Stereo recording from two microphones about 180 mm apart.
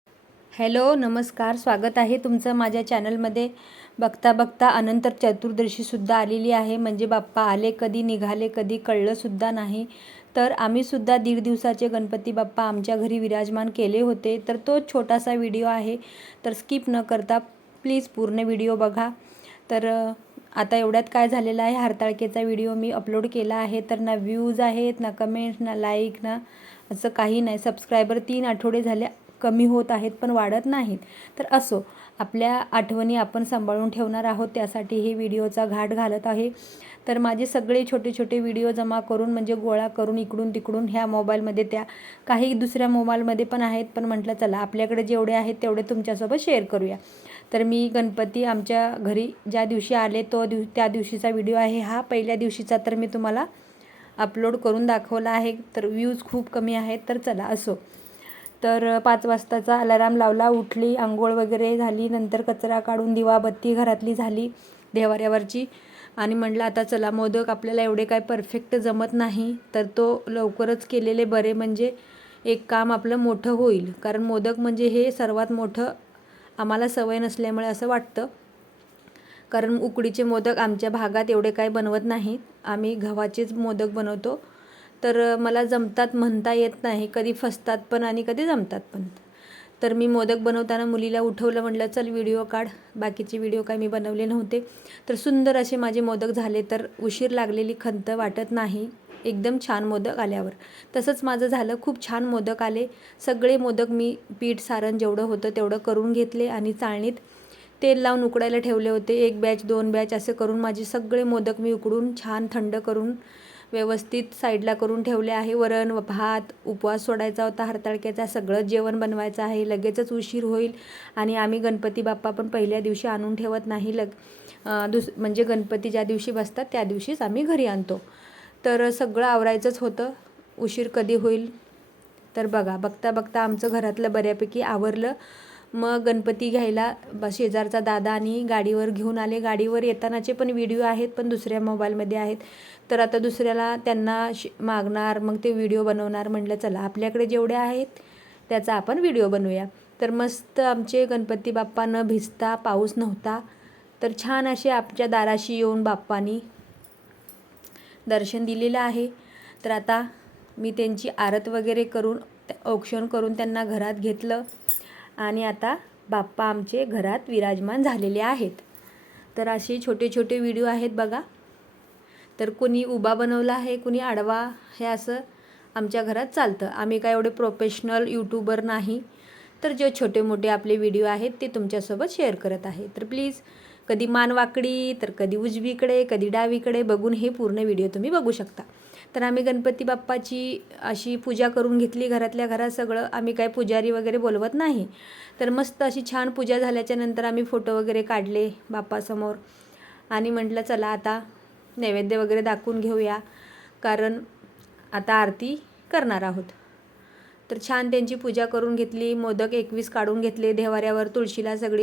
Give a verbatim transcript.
Hello नमस्कार, स्वागत आहे तुमचं माझ्या चॅनलमध्ये। बघता बघता अनंत चतुर्दशीसुद्धा आलेली आहे, म्हणजे बाप्पा आले कधी निघाले कधी कळलंसुद्धा नाही। तर आम्हीसुद्धा दीड दिवसाचे गणपती बाप्पा आमच्या घरी विराजमान केले होते, तर तो छोटासा व्हिडिओ आहे, तर स्किप न करता प्लीज पूर्ण व्हिडिओ बघा। तर आता एवढ्यात काय झालेलं आहे, हरताळकेचा व्हिडिओ मी अपलोड केला आहे, तर ना व्ह्यूज आहेत ना कमेंट्स ना लाईक ना असं काही नाही। सबस्क्रायबर तीन आठवडे झाले कमी होत आहेत पण वाढत नाहीत। तर असो, आपल्या आठवणी आपण सांभाळून ठेवणार आहोत, त्यासाठी हे व्हिडिओचा घाट घालत आहे। तर माझे सगळे छोटे छोटे व्हिडिओ जमा करून म्हणजे गोळा करून इकडून तिकडून ह्या मोबाईलमध्ये, त्या काही दुसऱ्या मोबाईलमध्ये पण आहेत, पण म्हटलं चला आपल्याकडे जेवढे आहेत तेवढे तुमच्यासोबत शेअर करूया। तर मी गणपती आमच्या घरी ज्या दिवशी आले तो दिव त्या दिवशीचा व्हिडिओ आहे हा। पहिल्या दिवशीचा तर मी तुम्हाला अपलोड करून दाखवला आहे, तर व्ह्यूज खूप कमी आहेत। तर चला असो, तर पाच वाजताचा अलाराम लावला, उठली, आंघोळ वगैरे झाली, नंतर कचरा काढून दिवाबत्ती घरातली झाली देवाऱ्यावरची, आणि म्हटलं आता चला मोदक आपल्याला एवढे काय परफेक्ट जमत नाही, तर तो लवकरच केलेले बरे, म्हणजे एक काम आपलं मोठं होईल। कारण मोदक म्हणजे हे सर्वात मोठं आम्हाला सवय नसल्यामुळे असं वाटतं, कारण उकडीचे मोदक आमच्या भागात एवढे काय बनवत नाहीत, आम्ही गव्हाचेच मोदक बनवतो। तर मला जमतात म्हणता येत नाही, कधी फसतात पण आणि कधी जमतात पण। तर मी मोदक बनवताना मुलीला उठवलं, म्हटलं चल व्हिडिओ काढ, बाकीचे व्हिडिओ काय मी बनवले नव्हते। तर सुंदर असे माझे मोदक झाले, तर उशीर लागलेली खंत वाटत नाही एकदम छान मोदक आल्यावर। तसंच माझं झालं, खूप छान मोदक आले। सगळे मोदक मी पीठ सारण जेवढं होतं तेवढं करून घेतले आणि चाळणीत तेल लावून उकडायला ठेवले होते। एक बॅच दोन बॅच असे करून माझे सगळे मोदक मी उकडून छान थंड करून व्यवस्थित साईडला करून ठेवले आहे। वरण भात, उपवास सोडायचा होता हरताळक्याचा, सगळं जेवण बनवायचं आहे, लगेचच उशीर होईल। आणि आम्ही गणपती बाप्पा पण पहिल्या दिवशी आणून ठेवत नाही, लग दुस म्हणजे गणपती ज्या दिवशी बसतात त्या दिवशीच आम्ही घरी आणतो। तर सगळं आवरायचंच होतं, उशीर कधी होईल। तर बघा, बघता बघता आमचं घरातलं बऱ्यापैकी आवरलं। मग गणपती घ्यायला शेजारचा दादा आणि गाडीवर घेऊन आले। गाडीवर येतानाचे पण व्हिडिओ आहेत, पण दुसऱ्या मोबाईलमध्ये आहेत। तर आता दुसऱ्याला त्यांना मागणार, मग ते व्हिडिओ बनवणार, म्हटलं चला आपल्याकडे जेवढे आहेत त्याचा आपण व्हिडिओ बनवूया। तर मस्त आमचे गणपती बाप्पा न भिजता, पाऊस नव्हता, तर छान असे आमच्या दाराशी येऊन बाप्पांनी दर्शन दिलेलं आहे। तर आता मी त्यांची आरत वगैरे करून औक्षण करून त्यांना घरात घेतलं, आणि आता बाप्पा आमचे घरात विराजमान झालेले आहेत। तर असे छोटे छोटे व्हिडिओ आहेत बघा। तर कोणी उभा बनवला आहे, कोणी आडवा, हे असं आमच्या घरात चालतं। आम्ही काय एवढे प्रोफेशनल यूट्यूबर नाही, तर जे छोटे मोठे आपले व्हिडिओ आहेत ते तुमच्यासोबत शेअर करत आहे। तर प्लीज कधी मान वाकडी तर कधी उजवीकडे कधी डावीकडे बघून हे पूर्ण व्हिडिओ तुम्ही बघू शकता। तर आम्ही गणपती बाप्पाची अशी पूजा करून घेतली घरातल्या घरात सगळं, आम्ही काय पुजारी वगैरे बोलवत नाही। तर मस्त अशी छान पूजा झाल्याच्या नंतर आम्ही फोटो वगैरे काढले बाप्पासमोर, आणि म्हटलं चला आता नैवेद्य वगैरे दाखवून घेऊया, कारण आता आरती करणार आहोत। तर छान त्यांची पूजा करून घेतली, मोदक एकवीस काढून घेतले देवाऱ्यावर, तुळशीला सगळी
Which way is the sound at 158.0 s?
Centre (ahead or behind).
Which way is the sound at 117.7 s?
5° right (ahead or behind).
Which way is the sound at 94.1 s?
Centre (ahead or behind).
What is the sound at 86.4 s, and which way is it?
A woman's voice, centre (ahead or behind).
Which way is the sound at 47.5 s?
5° left (ahead or behind).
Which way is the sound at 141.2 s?
Centre (ahead or behind).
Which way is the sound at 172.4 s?
Centre (ahead or behind).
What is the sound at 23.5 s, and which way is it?
A woman's voice, 5° left (ahead or behind).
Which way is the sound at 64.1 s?
10° left (ahead or behind).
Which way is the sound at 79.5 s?
Centre (ahead or behind).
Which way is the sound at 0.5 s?
5° right (ahead or behind).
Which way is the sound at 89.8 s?
Centre (ahead or behind).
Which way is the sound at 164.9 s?
10° right (ahead or behind).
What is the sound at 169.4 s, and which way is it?
Speech, 10° right (ahead or behind).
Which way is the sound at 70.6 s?
5° left (ahead or behind).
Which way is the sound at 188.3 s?
Centre (ahead or behind).